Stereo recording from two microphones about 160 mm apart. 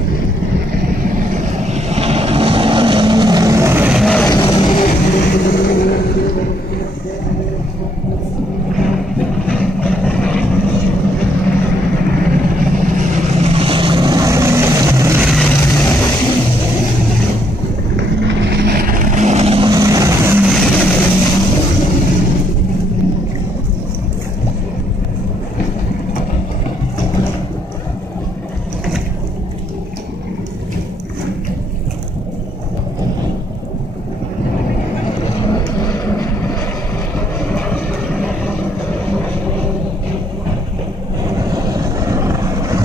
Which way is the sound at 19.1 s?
45° right (ahead or behind).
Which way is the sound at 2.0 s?
40° right (ahead or behind).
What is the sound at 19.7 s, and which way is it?
Vehicle, 20° right (ahead or behind).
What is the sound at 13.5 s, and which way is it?
Vehicle, 35° right (ahead or behind).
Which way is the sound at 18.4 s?
80° right.